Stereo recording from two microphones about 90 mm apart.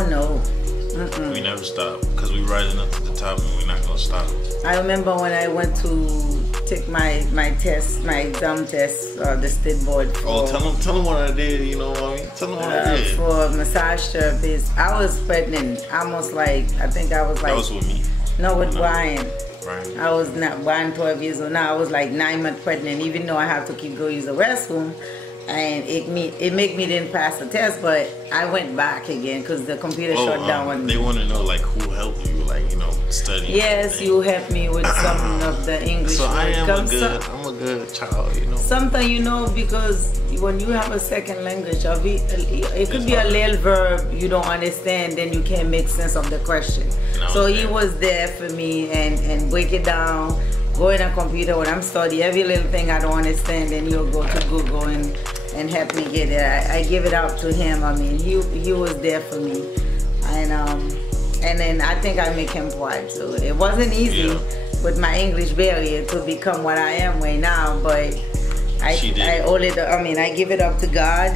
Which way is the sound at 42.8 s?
Centre (ahead or behind).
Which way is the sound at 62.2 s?
5° left (ahead or behind).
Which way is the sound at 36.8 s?
10° right (ahead or behind).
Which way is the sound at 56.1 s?
15° left (ahead or behind).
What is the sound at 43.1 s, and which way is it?
A woman's voice, 15° left (ahead or behind).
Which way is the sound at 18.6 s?
10° left (ahead or behind).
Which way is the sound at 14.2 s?
20° left (ahead or behind).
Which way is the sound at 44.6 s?
15° left (ahead or behind).